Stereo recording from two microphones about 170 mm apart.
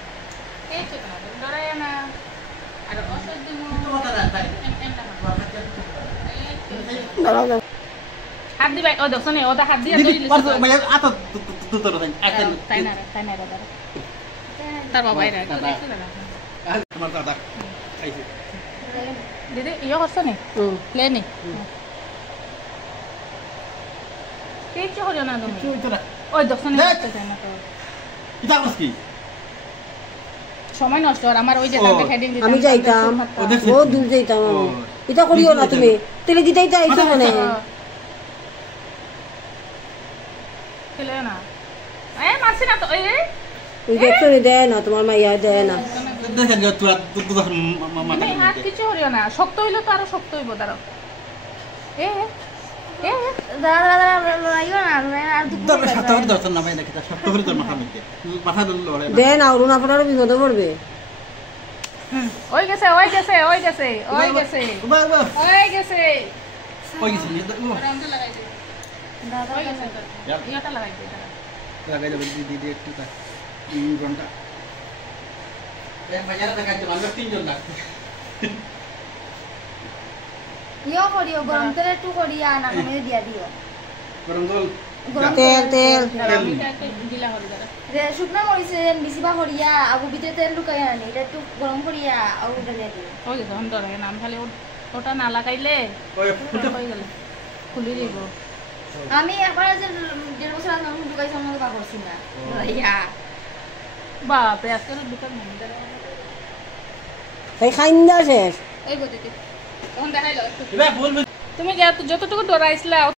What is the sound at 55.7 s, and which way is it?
Speech, 20° right (ahead or behind).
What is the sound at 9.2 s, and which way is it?
A woman's voice, 20° left (ahead or behind).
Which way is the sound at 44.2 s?
15° left (ahead or behind).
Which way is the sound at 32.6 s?
20° left (ahead or behind).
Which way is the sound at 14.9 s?
70° left (ahead or behind).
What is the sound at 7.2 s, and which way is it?
A woman's voice, 20° left (ahead or behind).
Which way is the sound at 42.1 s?
5° left (ahead or behind).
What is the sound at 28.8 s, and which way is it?
Speech, 30° right (ahead or behind).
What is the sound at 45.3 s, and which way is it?
Speech, 20° left (ahead or behind).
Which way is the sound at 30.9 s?
45° left (ahead or behind).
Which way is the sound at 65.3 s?
50° left (ahead or behind).